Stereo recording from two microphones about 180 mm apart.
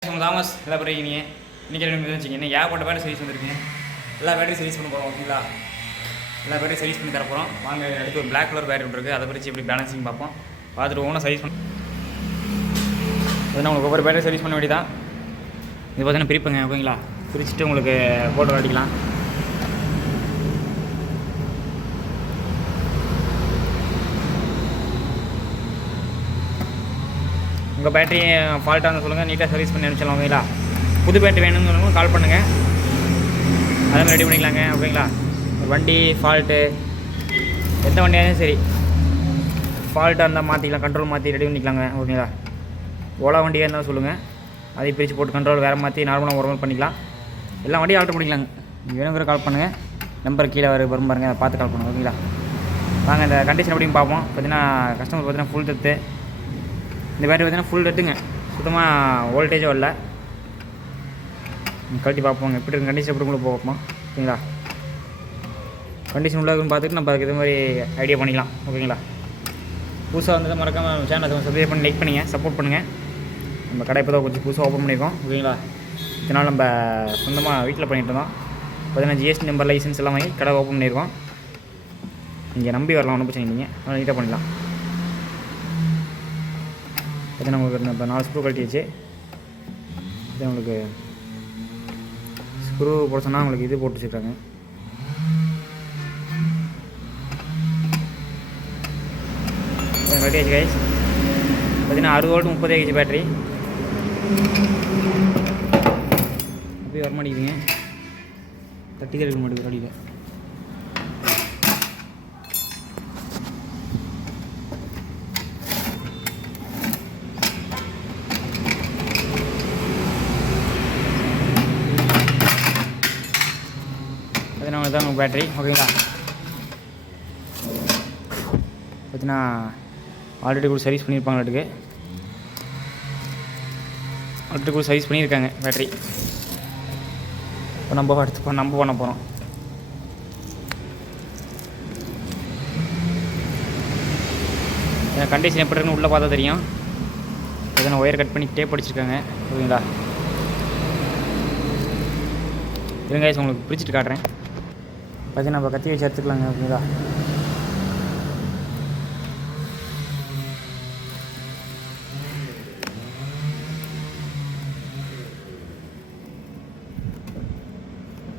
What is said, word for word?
Thomas எல்லாம் பிறகு நீங்கள் இன்றைக்கி ரெண்டு வச்சுங்க இன்னும் ஏகப்பட்ட பேட்டரி சர்வீஸ் வந்துருக்குங்க. எல்லா பேட்டரி சர்வீஸ் பண்ண போகிறோம் ஓகேங்களா. எல்லா பேட்டரி சர்வீஸ் பண்ணி தர போகிறோம். வாங்க அடுத்து ஒரு பிளாக் கலர் பேட்டரி இருக்குது, அதை பிரித்து எப்படி பேலன்சிங் பார்ப்போம். பார்த்துட்டு ஒவ்வொன்றும் சர்வீஸ் பண்ண அதுனா உங்களுக்கு ஒவ்வொரு பேட்டரி சர்வீஸ் பண்ண வேண்டியதான். இது பார்த்தீங்கன்னா பிரிப்பேங்க ஓகேங்களா. பிரிச்சுட்டு உங்களுக்கு போட்டோ அடிக்கலாம். உங்கள் பேட்டரி ஃபால்ட்டாக இருந்தால் சொல்லுங்கள், நீட்டாக சர்வீஸ் பண்ணி அனுப்பிச்சலாம் ஓகேங்களா. புது பேட்டரி வேணும்னு சொல்லுங்கள், கால் பண்ணுங்கள், அதே மாதிரி ரெடி பண்ணிக்கலாங்க ஓகேங்களா. வண்டி ஃபால்ட்டு எந்த வண்டியாலும் சரி ஃபால்ட்டாக இருந்தால் மாற்றிக்கலாம், கண்ட்ரோல் மாற்றி ரெடி பண்ணிக்கலாங்க ஓகேங்களா. ஓலா வண்டியாக இருந்தால் சொல்லுங்கள், அதை பிரித்து போட்டு கண்ட்ரோல் வேறு மாற்றி நார்மலாக ஒரு மாதிரி பண்ணிக்கலாம். எல்லா வண்டியும் ஆல்ட்ரு பண்ணிக்கலாங்க. நீங்கள் வேணுங்கிற கால் பண்ணுங்கள், நம்பர் கீழே வர வரும் பாருங்கள், அதை பார்த்து கால் பண்ணுங்கள் ஓகேங்களா. வாங்க இந்த கண்டிஷன் எப்படின்னு பார்ப்போம். பார்த்தீங்கன்னா கஸ்டமர் பார்த்தீங்கன்னா ஃபுல் டெத்து. இந்த பேட்டரி பார்த்தீங்கன்னா ஃபுல் டெத்துங்க, சுத்தமாக வோல்டேஜும் இல்லை. கழட்டி பார்ப்போங்க எப்படி இருக்கு கண்டிஷன், எப்படி உங்களுக்கு பார்ப்போம் ஓகேங்களா. கண்டிஷன் உள்ளதுன்னு பார்த்துட்டு நம்ம அதுக்கு இது மாதிரி ஐடியா பண்ணிக்கலாம் ஓகேங்களா. புதுசாக வந்ததை மறக்காமல் சேனலை சப்ஸ்கிரைப் பண்ணி லைக் பண்ணிங்க, சப்போர்ட் பண்ணுங்கள். நம்ம கடை இப்போ தான் கொஞ்சம் புதுசாக ஓப்பன் பண்ணியிருக்கோம் ஓகேங்களா. இதனால் நம்ம சொந்தமாக வீட்டில் பண்ணிகிட்டு இருந்தோம். பார்த்தீங்கன்னா ஜிஎஸ்டி நம்பர் லைசன்ஸ் எல்லாம் வாங்கி கடை ஓப்பன் பண்ணியிருக்கோம். நீங்கள் நம்பி வரலாம், ஒன்றும் பிரச்சனை இல்லைங்க, அதனால் நீட்டாக பண்ணிடலாம். பார்த்தீங்கன்னா உங்களுக்கு இப்போ நாலு ஸ்க்ரூ கழட்டிடுச்சு. இது உங்களுக்கு ஸ்க்ரூ போட சொன்னால் உங்களுக்கு இது போட்டு வச்சுருக்காங்க. கழட்டியாச்சு கைஸ். பார்த்தீங்கன்னா அறுபது வோல்ட் முப்பது கேஜி பேட்டரி அப்படியே வர மாட்டேங்குதுங்க, தட்டி தான் எடுக்க மாட்டேங்குது அடியில். பார்த்தீங்கன்னா தான் உங்கள் பேட்டரி ஓகேங்களா. பார்த்தீங்கன்னா ஆல்ரெடி கூட சர்வீஸ் பண்ணியிருப்பாங்க, ஆல்ரெடி கூட சர்வீஸ் பண்ணியிருக்காங்க பேட்டரி. இப்போ நம்ம அடுத்து நம்ம பண்ண போகிறோம். கண்டிஷன் எப்படி இருக்குன்னு உள்ளே பார்த்தா தெரியும். எதனா ஒயர் கட் பண்ணி டேப் அடிச்சிருக்காங்க ஓகேங்களா. இருங்க உங்களுக்கு பிரிச்சுட்டு காட்டுறேன். பார்த்தீங்கன்னா நம்ம கத்தி வச்சு எடுத்துக்கலாங்க ஓகேங்களா.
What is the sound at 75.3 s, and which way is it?
Speech, 30° right (ahead or behind).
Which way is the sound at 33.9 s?
5° right (ahead or behind).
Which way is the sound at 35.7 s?
20° right (ahead or behind).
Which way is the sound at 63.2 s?
15° right (ahead or behind).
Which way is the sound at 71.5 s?
15° right (ahead or behind).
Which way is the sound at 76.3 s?
15° right (ahead or behind).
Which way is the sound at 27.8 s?
5° right (ahead or behind).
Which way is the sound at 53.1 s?
15° right (ahead or behind).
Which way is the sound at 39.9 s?
5° right (ahead or behind).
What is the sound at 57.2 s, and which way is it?
Speech, 15° right (ahead or behind).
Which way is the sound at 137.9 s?
20° left (ahead or behind).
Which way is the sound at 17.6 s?
5° right (ahead or behind).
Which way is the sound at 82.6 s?
10° right (ahead or behind).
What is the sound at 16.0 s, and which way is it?
A man's voice, centre (ahead or behind).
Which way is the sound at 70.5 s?
30° right (ahead or behind).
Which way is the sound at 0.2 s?
5° right (ahead or behind).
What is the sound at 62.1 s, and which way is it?
Speech, 10° right (ahead or behind).